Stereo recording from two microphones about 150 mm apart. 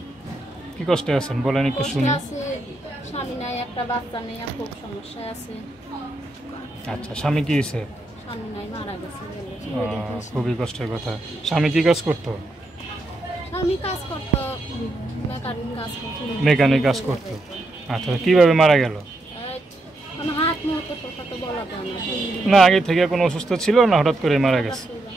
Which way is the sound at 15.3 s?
40° left (ahead or behind).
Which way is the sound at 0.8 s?
5° left (ahead or behind).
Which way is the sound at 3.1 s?
50° left (ahead or behind).